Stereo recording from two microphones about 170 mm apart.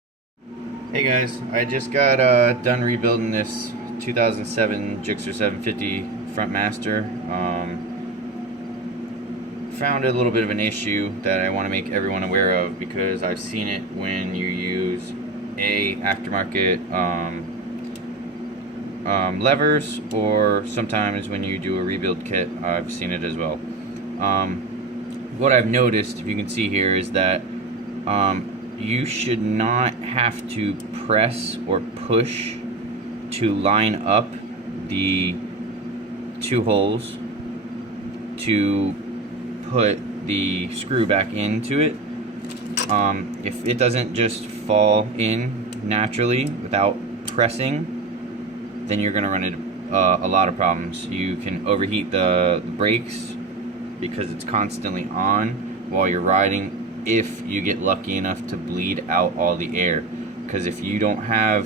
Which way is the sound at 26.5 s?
40° right (ahead or behind).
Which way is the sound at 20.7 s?
45° right (ahead or behind).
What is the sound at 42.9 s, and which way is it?
Speech, 45° right (ahead or behind).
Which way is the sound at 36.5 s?
35° right (ahead or behind).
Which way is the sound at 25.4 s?
45° right (ahead or behind).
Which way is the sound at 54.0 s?
45° right (ahead or behind).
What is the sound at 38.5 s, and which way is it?
Speech, 35° right (ahead or behind).